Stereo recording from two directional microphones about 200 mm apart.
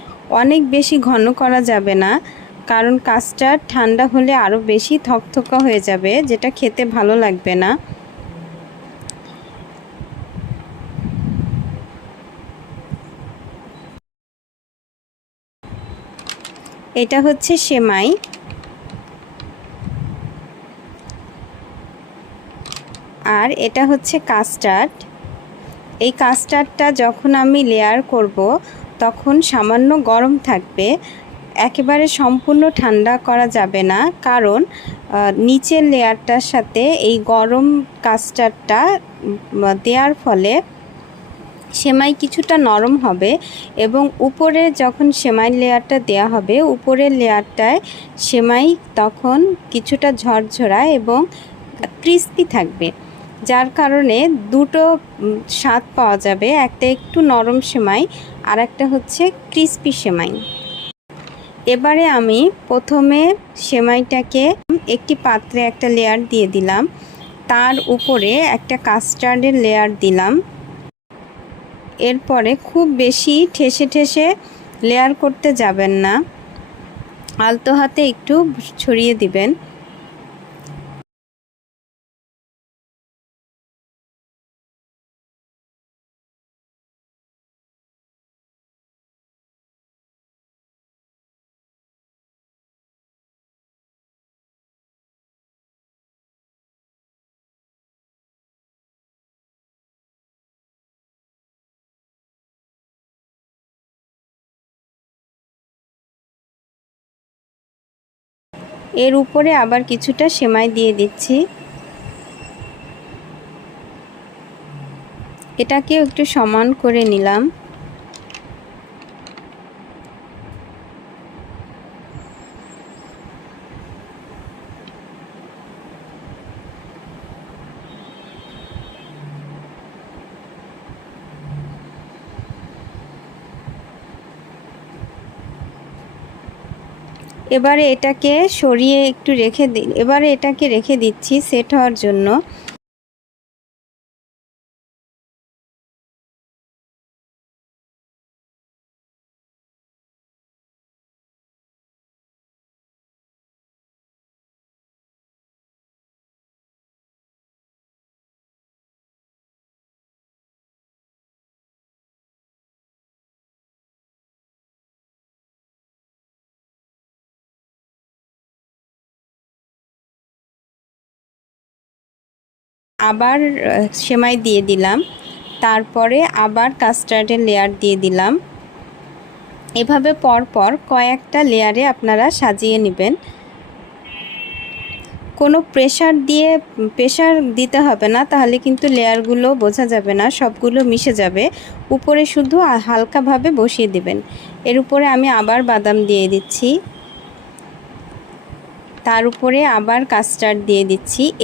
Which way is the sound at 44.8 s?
30° left (ahead or behind).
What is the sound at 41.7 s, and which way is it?
A woman's voice, 25° left (ahead or behind).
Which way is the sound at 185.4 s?
30° left (ahead or behind).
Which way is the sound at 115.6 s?
30° left (ahead or behind).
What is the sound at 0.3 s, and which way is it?
A woman's voice, 35° left (ahead or behind).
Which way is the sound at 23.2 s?
30° left (ahead or behind).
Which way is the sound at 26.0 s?
30° left (ahead or behind).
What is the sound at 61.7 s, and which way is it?
A woman's voice, 30° left (ahead or behind).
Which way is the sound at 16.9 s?
30° left (ahead or behind).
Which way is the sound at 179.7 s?
30° left (ahead or behind).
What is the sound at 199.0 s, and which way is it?
Speech, 25° left (ahead or behind).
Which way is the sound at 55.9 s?
30° left (ahead or behind).